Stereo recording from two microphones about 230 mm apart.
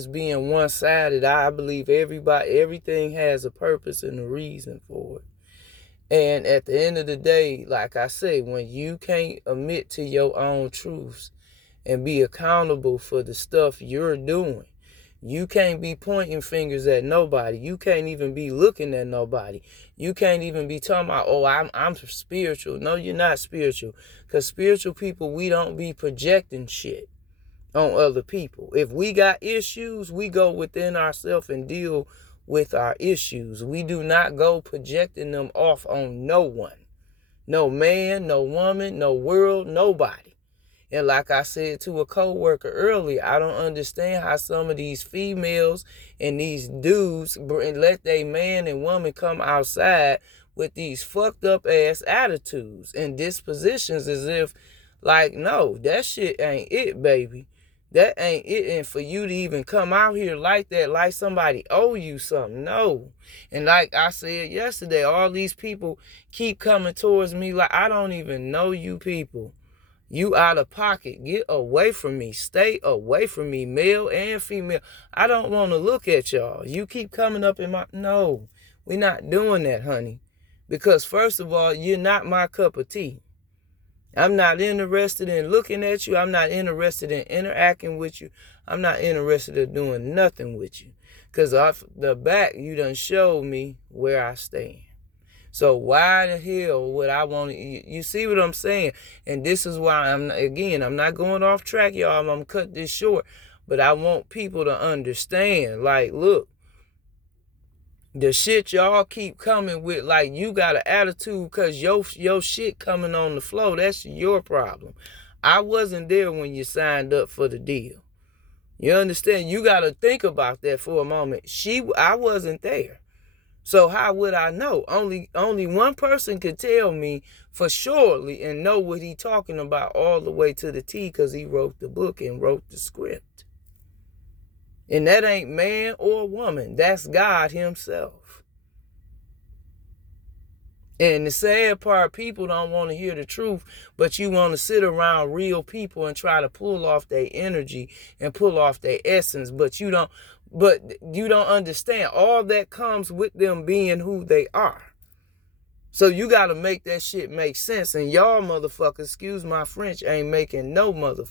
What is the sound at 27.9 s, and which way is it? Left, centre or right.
Speech, centre.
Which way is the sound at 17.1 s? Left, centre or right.
Centre.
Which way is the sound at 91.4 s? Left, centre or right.
Right.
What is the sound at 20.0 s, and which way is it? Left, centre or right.
Speech, right.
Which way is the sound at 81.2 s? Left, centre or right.
Centre.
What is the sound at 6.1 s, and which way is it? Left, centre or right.
Speech, right.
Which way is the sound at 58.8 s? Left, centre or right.
Centre.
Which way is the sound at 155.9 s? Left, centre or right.
Centre.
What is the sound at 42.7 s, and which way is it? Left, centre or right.
Speech, centre.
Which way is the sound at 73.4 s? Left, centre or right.
Centre.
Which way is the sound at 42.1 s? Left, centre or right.
Right.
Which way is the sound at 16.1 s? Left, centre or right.
Right.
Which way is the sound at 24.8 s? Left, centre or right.
Right.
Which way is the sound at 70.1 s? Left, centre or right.
Centre.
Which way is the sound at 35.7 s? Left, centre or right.
Centre.